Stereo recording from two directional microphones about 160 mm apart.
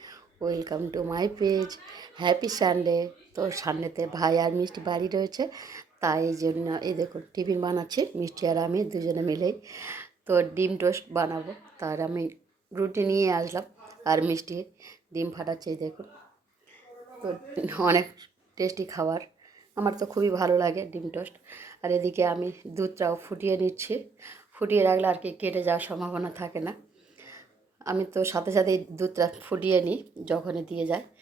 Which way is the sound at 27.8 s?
15° right (ahead or behind).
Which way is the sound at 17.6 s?
10° right (ahead or behind).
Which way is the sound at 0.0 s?
25° right (ahead or behind).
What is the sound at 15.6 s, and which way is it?
Speech, 25° right (ahead or behind).